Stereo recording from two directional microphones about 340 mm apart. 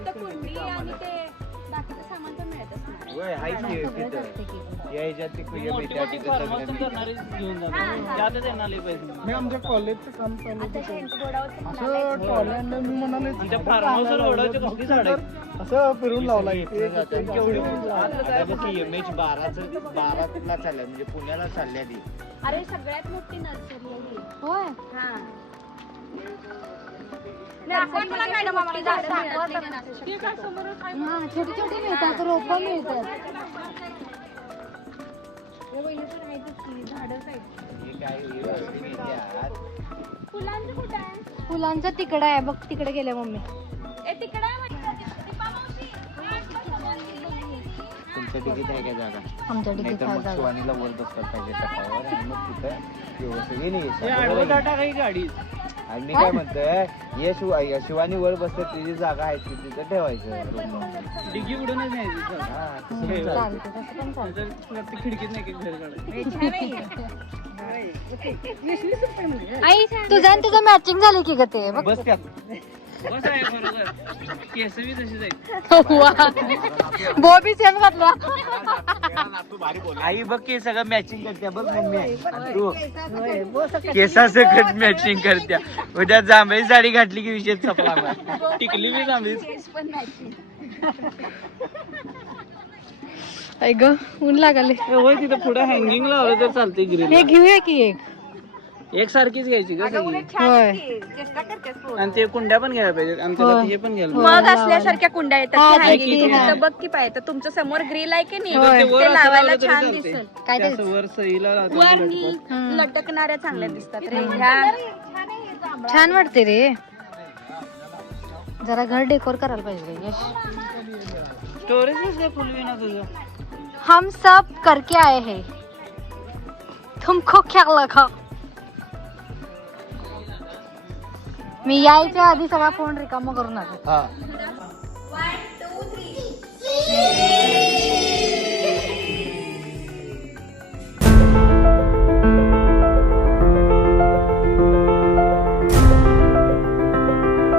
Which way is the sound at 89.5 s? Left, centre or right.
Centre.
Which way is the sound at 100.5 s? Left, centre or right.
Left.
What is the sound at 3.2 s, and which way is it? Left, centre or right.
Speech, centre.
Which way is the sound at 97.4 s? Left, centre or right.
Left.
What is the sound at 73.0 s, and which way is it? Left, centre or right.
Speech, centre.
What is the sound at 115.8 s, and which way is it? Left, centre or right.
Speech, left.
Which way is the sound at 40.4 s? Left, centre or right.
Centre.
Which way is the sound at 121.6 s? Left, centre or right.
Left.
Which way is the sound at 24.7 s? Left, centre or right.
Centre.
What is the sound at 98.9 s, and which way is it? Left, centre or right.
Speech, centre.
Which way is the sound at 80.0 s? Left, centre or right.
Centre.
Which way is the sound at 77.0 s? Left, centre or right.
Centre.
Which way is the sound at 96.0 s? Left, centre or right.
Centre.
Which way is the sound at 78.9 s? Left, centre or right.
Centre.